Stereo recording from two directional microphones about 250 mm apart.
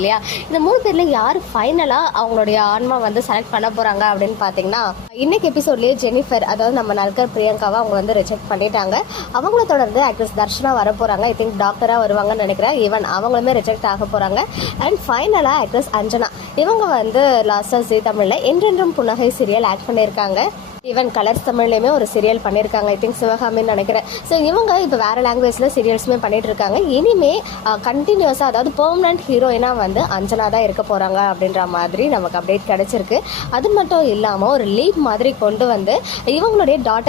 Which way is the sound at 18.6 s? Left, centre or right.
Centre.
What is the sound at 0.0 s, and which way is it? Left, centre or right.
A woman's voice, left.